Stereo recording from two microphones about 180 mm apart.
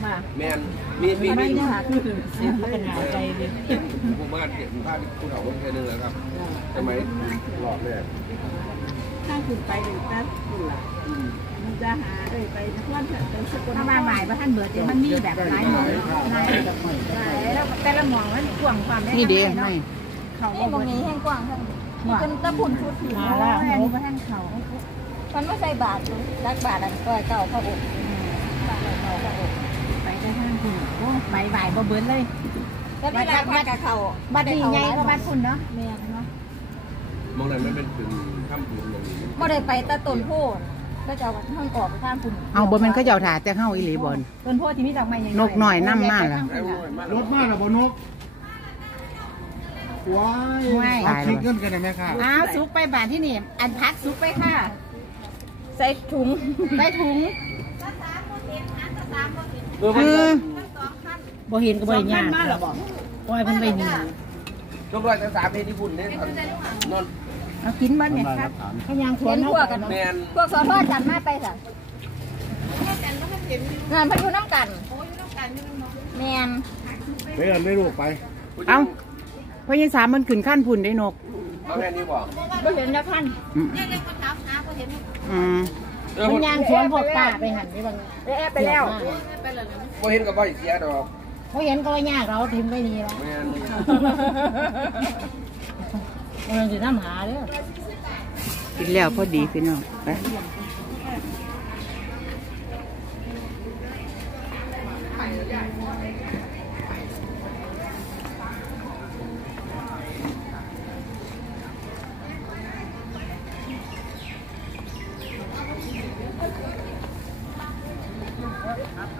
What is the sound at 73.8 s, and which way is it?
Speech, 20° left (ahead or behind).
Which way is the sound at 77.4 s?
65° left (ahead or behind).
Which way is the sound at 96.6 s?
Centre (ahead or behind).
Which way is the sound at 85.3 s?
5° left (ahead or behind).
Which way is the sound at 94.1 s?
5° left (ahead or behind).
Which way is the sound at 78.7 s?
10° right (ahead or behind).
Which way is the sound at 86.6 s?
25° left (ahead or behind).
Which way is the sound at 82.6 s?
30° left (ahead or behind).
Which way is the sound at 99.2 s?
5° right (ahead or behind).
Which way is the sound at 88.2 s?
10° left (ahead or behind).